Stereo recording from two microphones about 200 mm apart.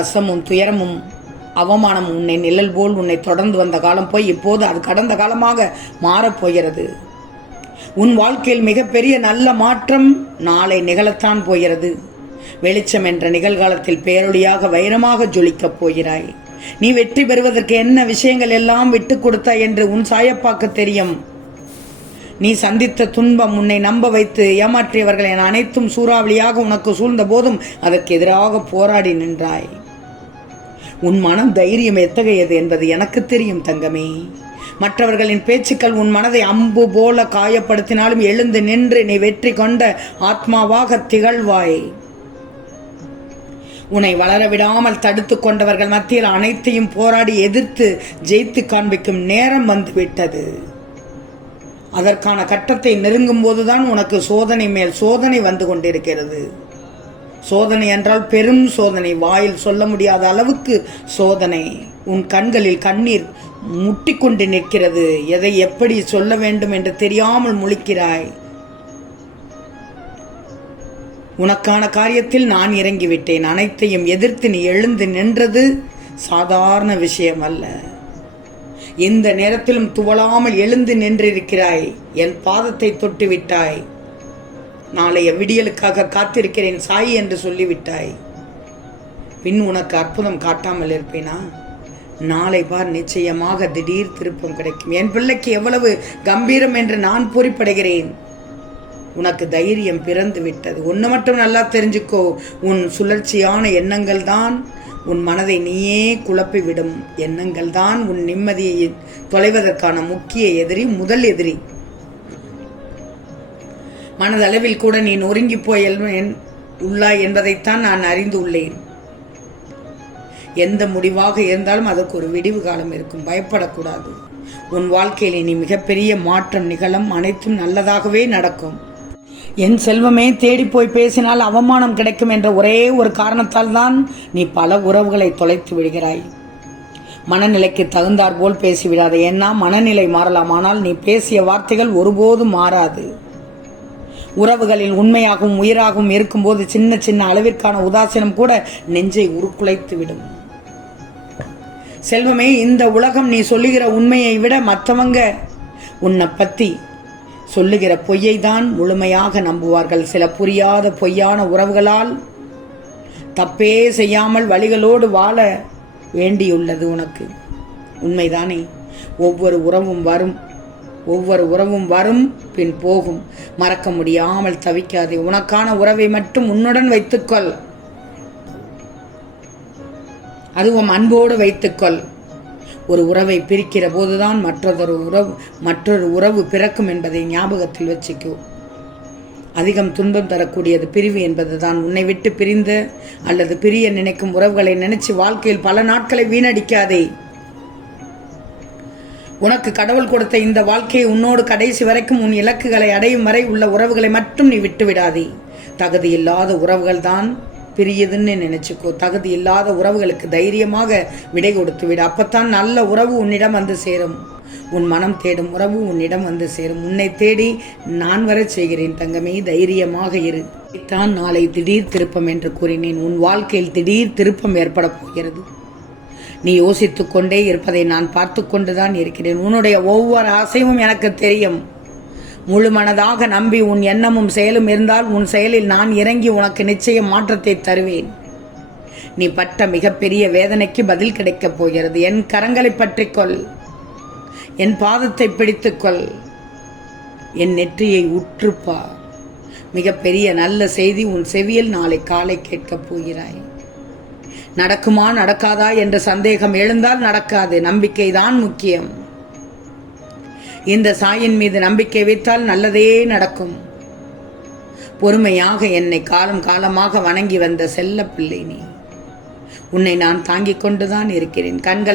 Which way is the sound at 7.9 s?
35° right (ahead or behind).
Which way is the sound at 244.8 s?
40° right (ahead or behind).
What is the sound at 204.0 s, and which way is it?
Speech, 45° right (ahead or behind).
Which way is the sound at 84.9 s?
50° right (ahead or behind).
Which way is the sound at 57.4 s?
40° right (ahead or behind).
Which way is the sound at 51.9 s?
45° right (ahead or behind).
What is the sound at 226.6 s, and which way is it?
Speech, 35° right (ahead or behind).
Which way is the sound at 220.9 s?
35° right (ahead or behind).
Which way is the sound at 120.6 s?
50° right (ahead or behind).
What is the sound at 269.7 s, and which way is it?
A woman's voice, 45° right (ahead or behind).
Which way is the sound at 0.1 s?
35° right (ahead or behind).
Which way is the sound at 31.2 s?
40° right (ahead or behind).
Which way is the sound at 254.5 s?
40° right (ahead or behind).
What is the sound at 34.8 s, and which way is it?
Speech, 40° right (ahead or behind).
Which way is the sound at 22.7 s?
35° right (ahead or behind).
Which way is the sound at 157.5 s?
40° right (ahead or behind).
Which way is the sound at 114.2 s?
50° right (ahead or behind).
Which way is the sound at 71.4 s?
40° right (ahead or behind).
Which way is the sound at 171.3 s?
45° right (ahead or behind).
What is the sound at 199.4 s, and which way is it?
Speech, 45° right (ahead or behind).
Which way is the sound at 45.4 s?
40° right (ahead or behind).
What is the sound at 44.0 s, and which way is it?
Speech, 40° right (ahead or behind).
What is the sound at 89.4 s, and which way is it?
Speech, 45° right (ahead or behind).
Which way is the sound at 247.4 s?
40° right (ahead or behind).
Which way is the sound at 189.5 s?
45° right (ahead or behind).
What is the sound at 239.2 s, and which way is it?
Speech, 40° right (ahead or behind).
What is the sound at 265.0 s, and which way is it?
A woman's voice, 40° right (ahead or behind).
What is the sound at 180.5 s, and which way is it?
Speech, 40° right (ahead or behind).